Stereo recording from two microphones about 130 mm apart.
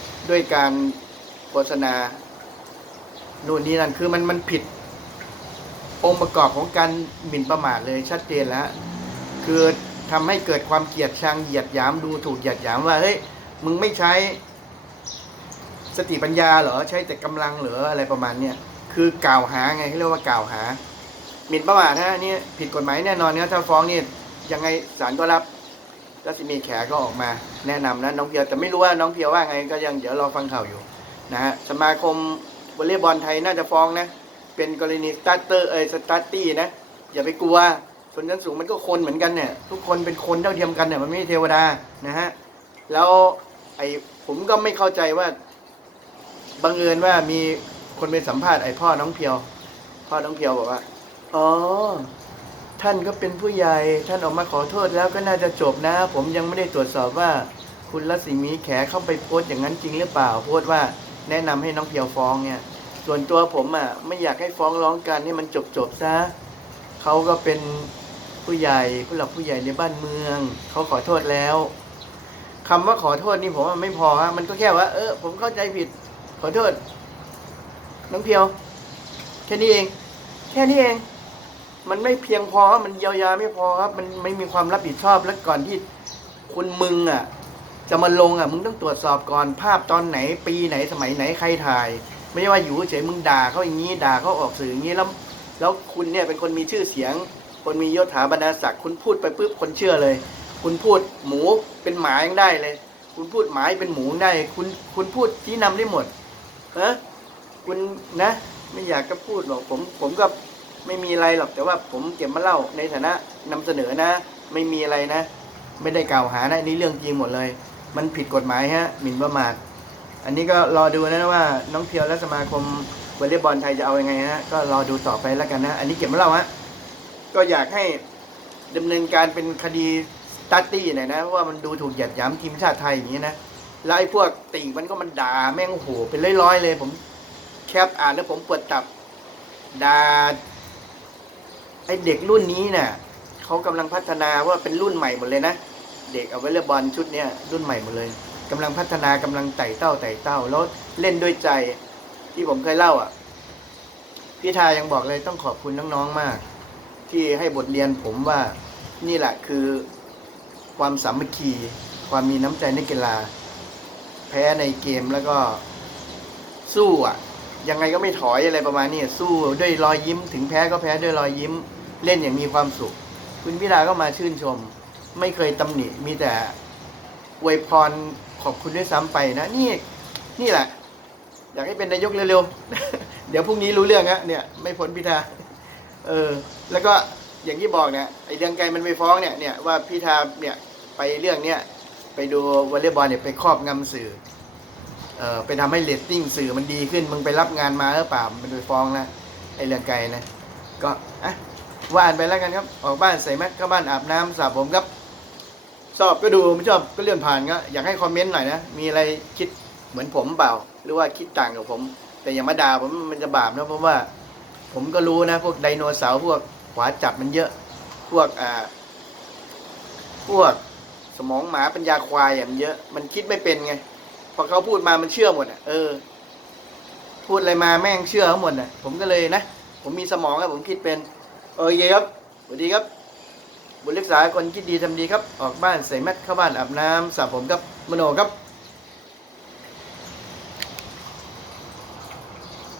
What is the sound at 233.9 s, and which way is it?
Speech, 15° right (ahead or behind).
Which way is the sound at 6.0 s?
15° right (ahead or behind).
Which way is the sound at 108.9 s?
15° right (ahead or behind).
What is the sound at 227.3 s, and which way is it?
Speech, 10° right (ahead or behind).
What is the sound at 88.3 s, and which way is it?
Speech, 15° right (ahead or behind).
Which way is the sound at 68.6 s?
15° right (ahead or behind).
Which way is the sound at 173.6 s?
15° right (ahead or behind).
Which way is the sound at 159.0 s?
15° right (ahead or behind).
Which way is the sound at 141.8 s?
15° right (ahead or behind).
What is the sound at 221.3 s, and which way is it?
Speech, 10° right (ahead or behind).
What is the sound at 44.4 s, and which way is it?
Speech, 15° right (ahead or behind).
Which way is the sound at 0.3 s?
10° right (ahead or behind).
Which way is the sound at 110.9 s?
15° right (ahead or behind).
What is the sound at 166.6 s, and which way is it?
Speech, 15° right (ahead or behind).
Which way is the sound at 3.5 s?
15° right (ahead or behind).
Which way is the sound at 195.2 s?
15° right (ahead or behind).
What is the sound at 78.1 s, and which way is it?
Speech, 10° right (ahead or behind).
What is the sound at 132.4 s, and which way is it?
Speech, 15° right (ahead or behind).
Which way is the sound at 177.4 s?
10° right (ahead or behind).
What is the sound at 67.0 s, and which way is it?
Speech, 15° right (ahead or behind).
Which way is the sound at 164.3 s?
15° right (ahead or behind).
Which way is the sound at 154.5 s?
10° right (ahead or behind).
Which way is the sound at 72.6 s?
15° right (ahead or behind).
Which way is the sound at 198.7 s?
10° right (ahead or behind).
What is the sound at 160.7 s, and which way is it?
Speech, 10° right (ahead or behind).